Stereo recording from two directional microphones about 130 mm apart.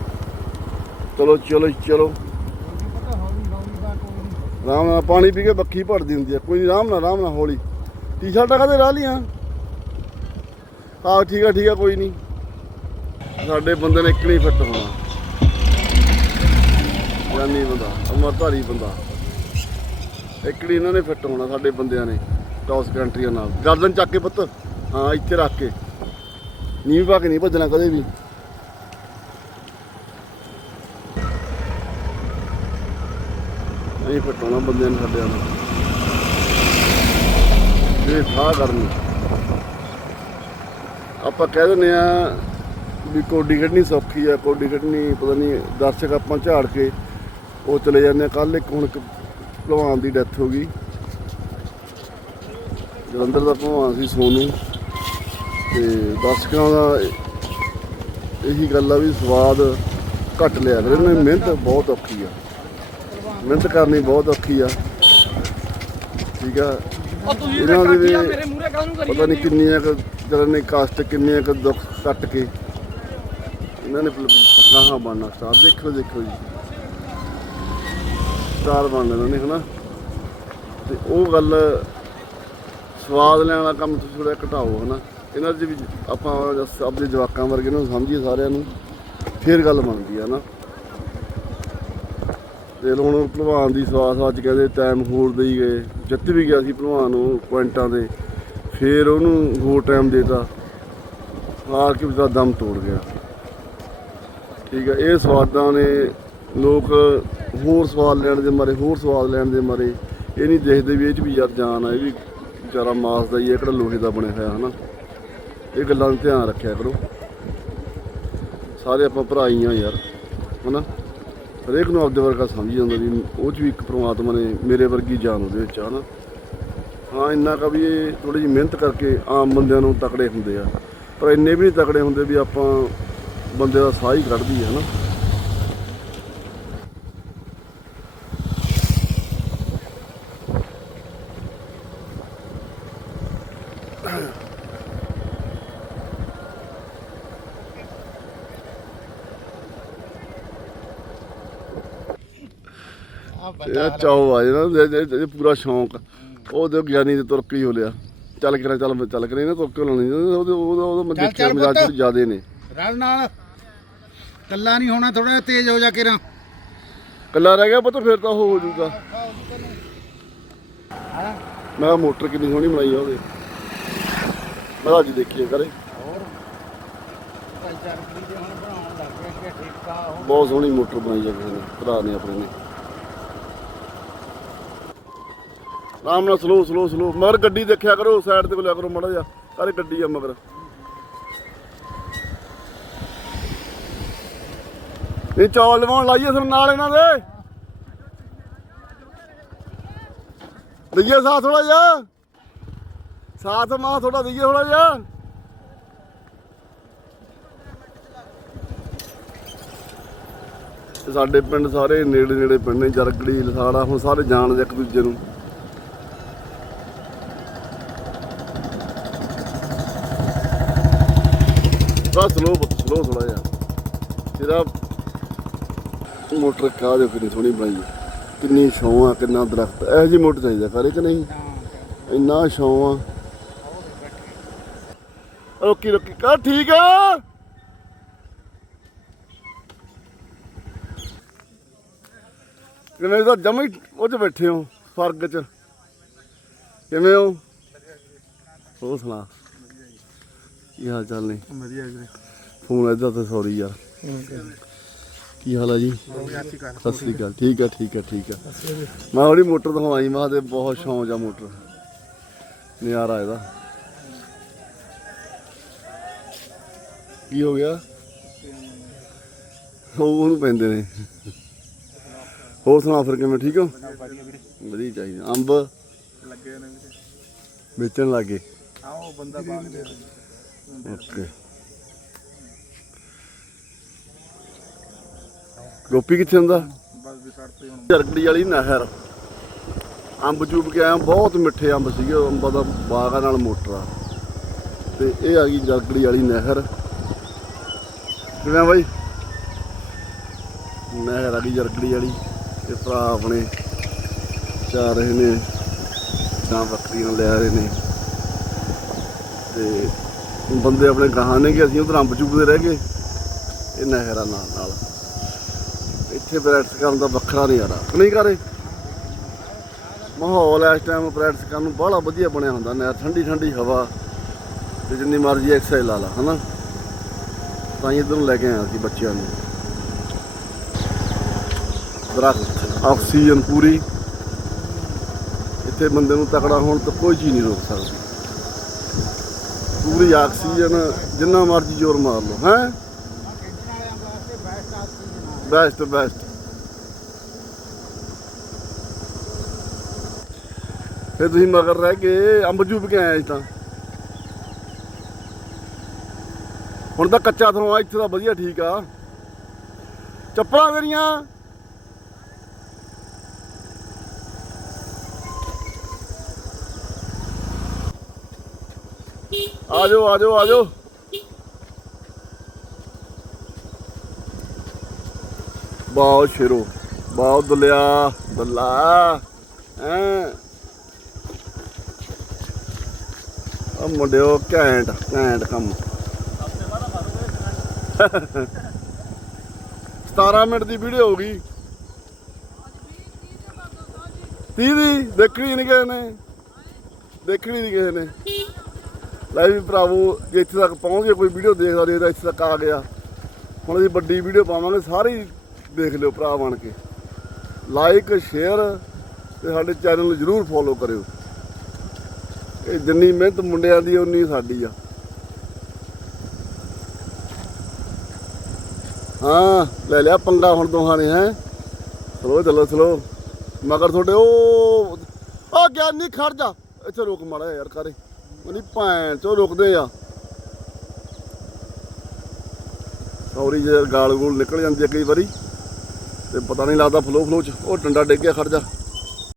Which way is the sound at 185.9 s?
10° left (ahead or behind).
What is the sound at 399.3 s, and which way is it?
Speech, 20° left (ahead or behind).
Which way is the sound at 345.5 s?
20° left (ahead or behind).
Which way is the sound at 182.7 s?
Centre (ahead or behind).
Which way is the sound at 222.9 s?
Centre (ahead or behind).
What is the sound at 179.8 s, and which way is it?
Speech, 15° left (ahead or behind).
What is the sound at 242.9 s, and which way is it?
Speech, 15° left (ahead or behind).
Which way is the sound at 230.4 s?
30° left (ahead or behind).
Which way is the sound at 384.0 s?
15° left (ahead or behind).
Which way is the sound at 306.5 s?
5° left (ahead or behind).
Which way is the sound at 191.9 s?
15° left (ahead or behind).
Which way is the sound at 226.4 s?
5° left (ahead or behind).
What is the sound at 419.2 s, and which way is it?
Speech, 25° left (ahead or behind).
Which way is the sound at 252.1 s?
15° left (ahead or behind).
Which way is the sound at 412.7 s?
25° left (ahead or behind).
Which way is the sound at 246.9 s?
25° left (ahead or behind).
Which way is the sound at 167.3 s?
10° left (ahead or behind).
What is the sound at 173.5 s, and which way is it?
Vehicle, centre (ahead or behind).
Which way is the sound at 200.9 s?
20° left (ahead or behind).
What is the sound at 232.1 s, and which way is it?
Speech, 35° left (ahead or behind).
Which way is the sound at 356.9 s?
15° left (ahead or behind).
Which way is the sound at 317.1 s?
10° left (ahead or behind).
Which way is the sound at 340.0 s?
10° left (ahead or behind).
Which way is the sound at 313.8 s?
10° left (ahead or behind).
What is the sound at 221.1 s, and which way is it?
Vehicle, 55° left (ahead or behind).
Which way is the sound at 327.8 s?
15° left (ahead or behind).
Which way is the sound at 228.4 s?
30° left (ahead or behind).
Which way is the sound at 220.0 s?
20° left (ahead or behind).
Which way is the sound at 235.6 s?
10° left (ahead or behind).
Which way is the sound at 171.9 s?
10° left (ahead or behind).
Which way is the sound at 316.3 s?
20° left (ahead or behind).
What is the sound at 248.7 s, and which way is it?
Speech, 15° left (ahead or behind).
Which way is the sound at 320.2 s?
20° left (ahead or behind).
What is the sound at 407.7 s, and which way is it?
Speech, 25° left (ahead or behind).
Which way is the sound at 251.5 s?
Centre (ahead or behind).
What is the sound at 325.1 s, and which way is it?
Speech, 10° left (ahead or behind).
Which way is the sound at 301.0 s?
5° left (ahead or behind).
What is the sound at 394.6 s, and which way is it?
Speech, 20° left (ahead or behind).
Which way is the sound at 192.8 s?
50° left (ahead or behind).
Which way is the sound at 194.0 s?
90° left.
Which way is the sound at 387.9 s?
15° left (ahead or behind).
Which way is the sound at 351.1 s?
20° left (ahead or behind).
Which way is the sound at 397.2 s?
30° left (ahead or behind).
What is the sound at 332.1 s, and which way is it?
Speech, 10° left (ahead or behind).